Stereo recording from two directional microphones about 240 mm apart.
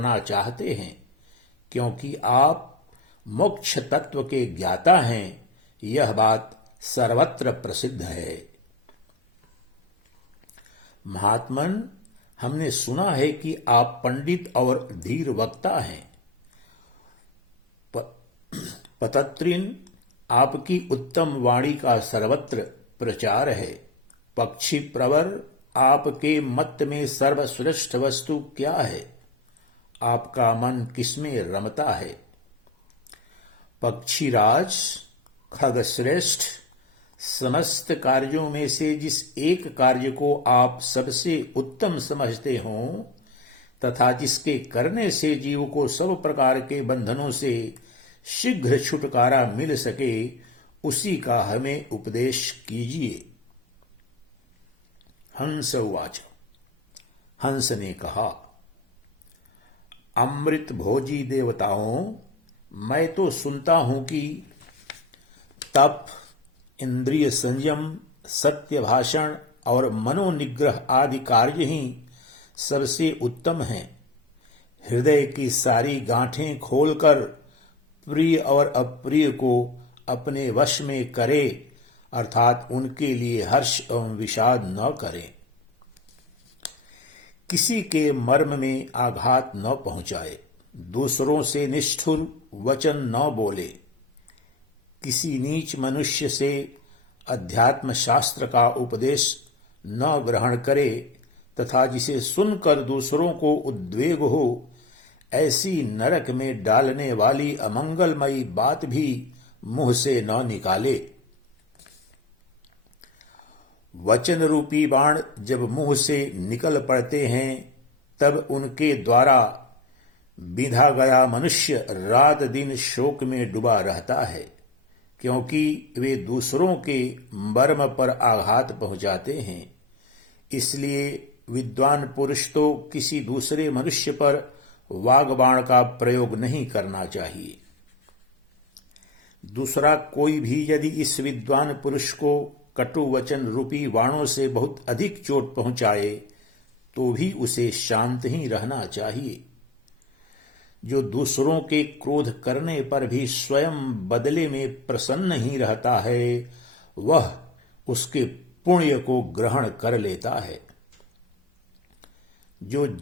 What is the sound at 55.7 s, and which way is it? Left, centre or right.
A man's voice, left.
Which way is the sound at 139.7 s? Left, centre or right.
Left.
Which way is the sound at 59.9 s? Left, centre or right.
Left.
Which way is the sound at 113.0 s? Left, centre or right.
Left.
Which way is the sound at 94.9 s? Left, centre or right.
Left.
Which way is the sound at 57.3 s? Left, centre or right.
Left.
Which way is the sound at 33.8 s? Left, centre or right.
Left.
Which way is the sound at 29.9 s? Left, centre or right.
Left.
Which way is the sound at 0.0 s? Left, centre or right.
Left.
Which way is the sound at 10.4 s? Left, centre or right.
Left.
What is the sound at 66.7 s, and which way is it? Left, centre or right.
Speech, left.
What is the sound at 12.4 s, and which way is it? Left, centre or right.
Speech, left.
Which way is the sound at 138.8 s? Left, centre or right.
Left.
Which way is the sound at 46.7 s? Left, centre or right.
Left.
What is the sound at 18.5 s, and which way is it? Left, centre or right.
Speech, left.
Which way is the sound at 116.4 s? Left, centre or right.
Left.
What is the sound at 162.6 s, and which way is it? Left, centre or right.
Speech, left.